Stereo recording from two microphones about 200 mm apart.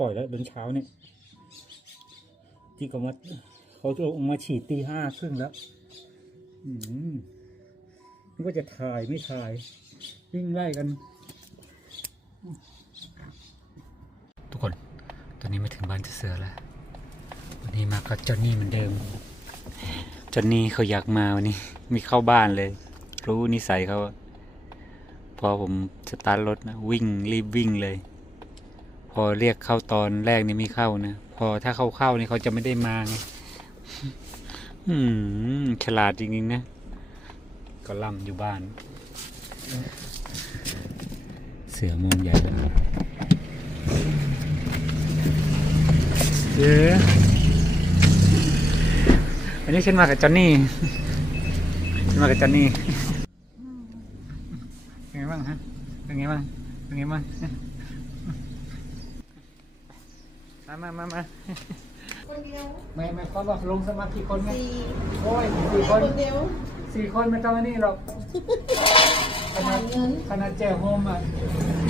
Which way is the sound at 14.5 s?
5° left (ahead or behind).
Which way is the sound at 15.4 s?
5° left (ahead or behind).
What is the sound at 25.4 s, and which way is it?
Speech, 10° left (ahead or behind).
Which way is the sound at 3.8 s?
Centre (ahead or behind).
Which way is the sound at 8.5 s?
10° left (ahead or behind).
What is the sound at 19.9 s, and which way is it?
Speech, 5° left (ahead or behind).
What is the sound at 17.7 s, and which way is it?
Speech, 15° left (ahead or behind).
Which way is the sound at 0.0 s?
35° left (ahead or behind).